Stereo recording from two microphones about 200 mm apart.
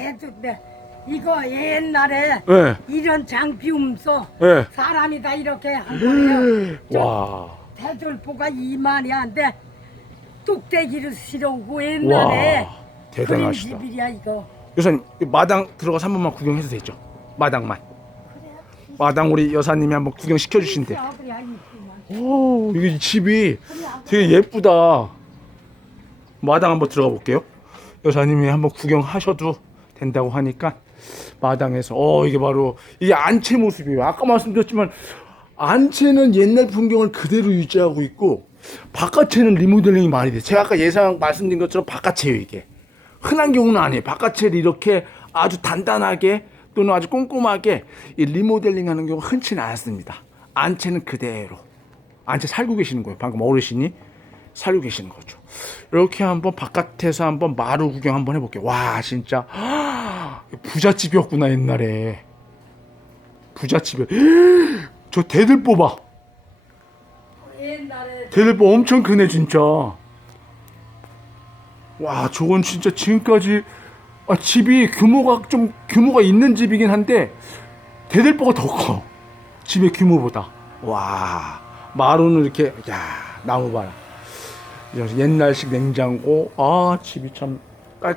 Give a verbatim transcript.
이거 옛날에 네. 이런 장비 없어. 네. 사람이 다 이렇게 한 거예요. 와. 대졸보가 이만이 안 돼. 뚝배기를 실어오고 옛날에. 와, 대단하시다. 집이야 이거. 여사님 마당 들어가서 한 번만 구경해도 되죠? 마당만. 그래요? 마당 우리 여사님이 한번 구경 시켜주신대. 오, 이게 집이 되게 예쁘다. 마당 한번 들어가 볼게요. 여사님이 한번 구경하셔도 된다고 하니까 마당에서 어 이게 바로 이게 안채 모습이에요. 아까 말씀드렸지만 안채는 옛날 풍경을 그대로 유지하고 있고 바깥채는 리모델링이 많이 돼. 제가 아까 예상 말씀드린 것처럼 바깥채예요. 이게 흔한 경우는 아니에요. 바깥채를 이렇게 아주 단단하게 또는 아주 꼼꼼하게 이 리모델링 하는 경우가 흔치는 않습니다. 안채는 그대로 안채 살고 계시는 거예요. 방금 어르신이 살고 계시는 거죠. 이렇게 한번 바깥에서 한번 마루 구경 한번 해볼게요. 와 진짜 부잣집이었구나 옛날에. 부잣집이 저 대들보 봐. 옛날에 대들보 엄청 크네 진짜. 와 저건 진짜 지금까지 아, 집이 규모가 좀 규모가 있는 집이긴 한데 대들보가 더 커. 집의 규모보다. 와 마루는 이렇게 야 나무 봐라. 옛날식 냉장고. 아 집이 참 깔,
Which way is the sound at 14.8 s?
Centre (ahead or behind).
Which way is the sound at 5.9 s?
5° left (ahead or behind).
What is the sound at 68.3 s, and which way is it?
Speech, 5° right (ahead or behind).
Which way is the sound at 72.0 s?
Centre (ahead or behind).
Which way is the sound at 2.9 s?
55° left (ahead or behind).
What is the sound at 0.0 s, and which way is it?
Speech, 60° left (ahead or behind).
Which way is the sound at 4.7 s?
55° left (ahead or behind).